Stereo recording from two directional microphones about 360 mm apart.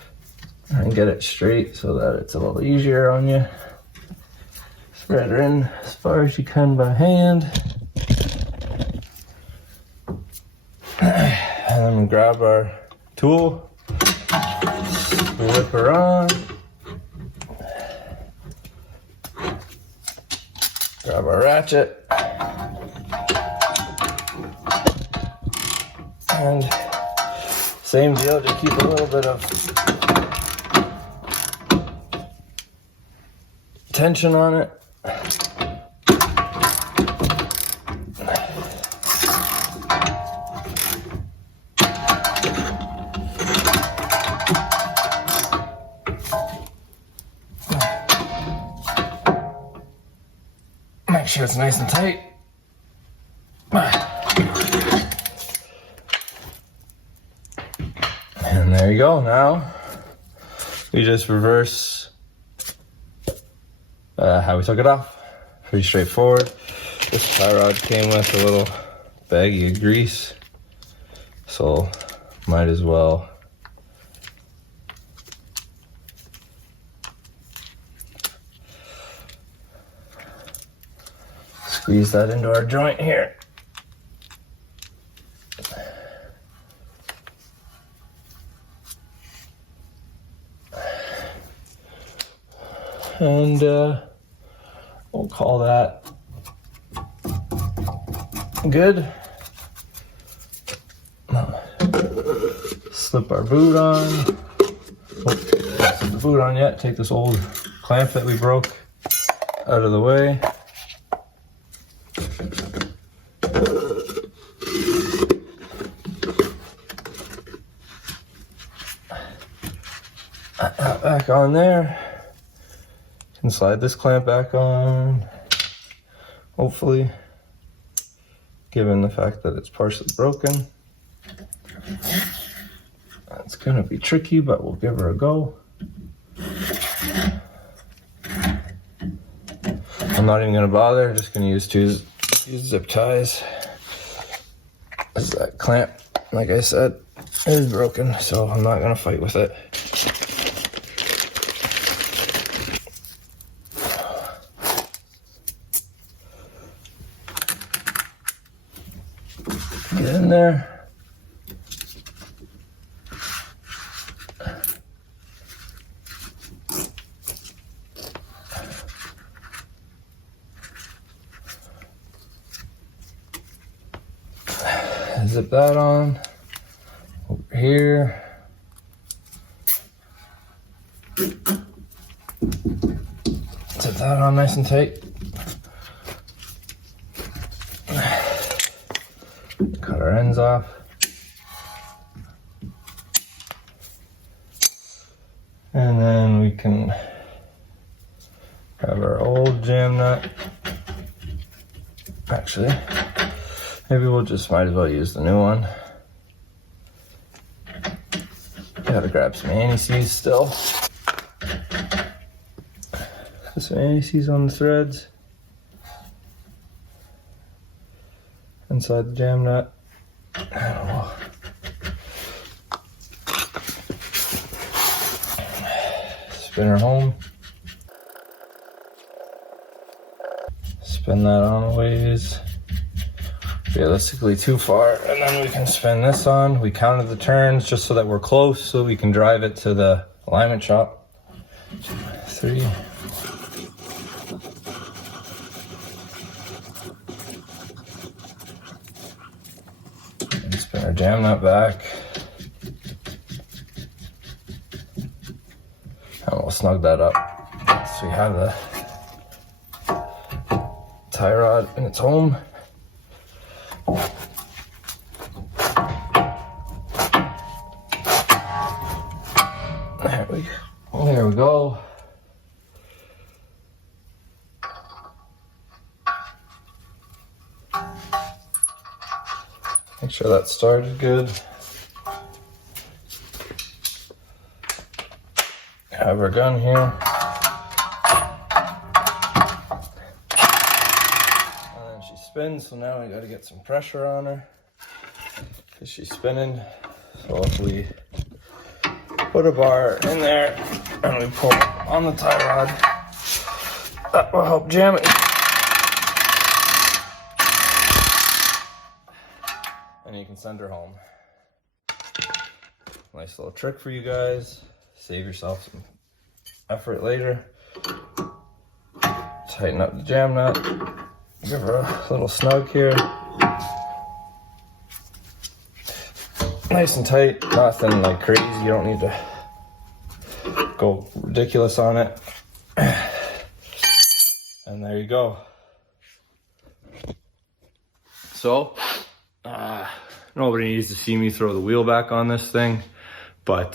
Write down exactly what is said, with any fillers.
and get it straight so that it's a little easier on you. Spread her in as far as you can by hand. And then grab our tool, flip her on. Grab our ratchet. And same deal, just keep a little bit of tension on it. Make sure it's nice and tight. And there you go. Now we just reverse uh, how we took it off. Pretty straightforward. This tie rod came with a little baggie of grease, so might as well squeeze that into our joint here. And uh, we'll call that good. Slip our boot on. Oh, not slip the boot on yet. Take this old clamp that we broke out of the way. Back on there. Can slide this clamp back on, hopefully, given the fact that it's partially broken. It's gonna be tricky, but we'll give her a go. I'm not even gonna bother, I'm just gonna use two, two zip ties. As that clamp, like I said, is broken, so I'm not gonna fight with it. Get in there. Zip that on over here. Tip that on nice and tight. Cut our ends off. And then we can grab our old jam nut. Actually, maybe we'll just might as well use the new one. Gotta grab some anti-seize still. Put some anti-seize on the threads. Inside the jam nut. Oh. Spin her home. Spin that on a ways. Realistically too far. And then we can spin this on. We counted the turns just so that we're close so we can drive it to the alignment shop. Two, three. And spin our jam nut back. And we'll snug that up. So we have the tie rod in its home. There we go. There we go. Make sure that started good. Have our gun here. And then she spins, so now we gotta get some pressure on her because she's spinning. So if we put a bar in there and we pull on the tie rod, that will help jam it. And you can send her home. Nice little trick for you guys. Save yourself some effort later. Tighten up the jam nut. Give her a little snug here. Nice and tight, nothing like crazy. You don't need to go ridiculous on it. And there you go. So, uh, nobody needs to see me throw the wheel back on this thing, but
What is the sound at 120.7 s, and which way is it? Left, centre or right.
Speech, centre.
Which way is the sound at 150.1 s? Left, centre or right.
Centre.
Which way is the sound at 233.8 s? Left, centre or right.
Centre.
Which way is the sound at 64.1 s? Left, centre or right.
Centre.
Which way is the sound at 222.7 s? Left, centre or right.
Centre.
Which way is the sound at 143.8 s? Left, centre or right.
Centre.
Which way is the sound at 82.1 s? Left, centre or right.
Centre.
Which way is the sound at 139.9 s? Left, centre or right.
Centre.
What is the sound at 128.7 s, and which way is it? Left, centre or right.
Speech, centre.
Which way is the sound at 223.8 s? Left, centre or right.
Left.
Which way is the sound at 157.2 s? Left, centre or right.
Centre.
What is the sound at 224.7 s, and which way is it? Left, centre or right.
Dog, centre.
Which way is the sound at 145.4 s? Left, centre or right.
Centre.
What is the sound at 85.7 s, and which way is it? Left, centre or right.
Computer keyboard, centre.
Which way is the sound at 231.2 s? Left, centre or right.
Centre.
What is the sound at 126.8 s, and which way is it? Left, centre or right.
Speech, centre.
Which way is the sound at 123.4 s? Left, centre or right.
Centre.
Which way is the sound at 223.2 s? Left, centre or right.
Centre.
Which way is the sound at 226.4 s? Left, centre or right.
Centre.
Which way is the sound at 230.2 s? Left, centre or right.
Centre.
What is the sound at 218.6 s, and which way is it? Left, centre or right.
Speech, centre.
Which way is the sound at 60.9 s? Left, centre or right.
Centre.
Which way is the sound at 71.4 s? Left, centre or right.
Centre.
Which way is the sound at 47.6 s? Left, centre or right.
Centre.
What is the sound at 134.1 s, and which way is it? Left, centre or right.
Speech, centre.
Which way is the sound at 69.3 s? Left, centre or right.
Centre.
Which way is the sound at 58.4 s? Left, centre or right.
Centre.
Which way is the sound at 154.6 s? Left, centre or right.
Centre.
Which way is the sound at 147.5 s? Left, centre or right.
Centre.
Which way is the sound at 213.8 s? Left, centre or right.
Centre.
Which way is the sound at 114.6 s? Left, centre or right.
Centre.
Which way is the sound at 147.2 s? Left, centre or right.
Centre.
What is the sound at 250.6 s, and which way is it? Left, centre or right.
Speech, centre.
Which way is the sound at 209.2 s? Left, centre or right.
Centre.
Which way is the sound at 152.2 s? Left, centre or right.
Left.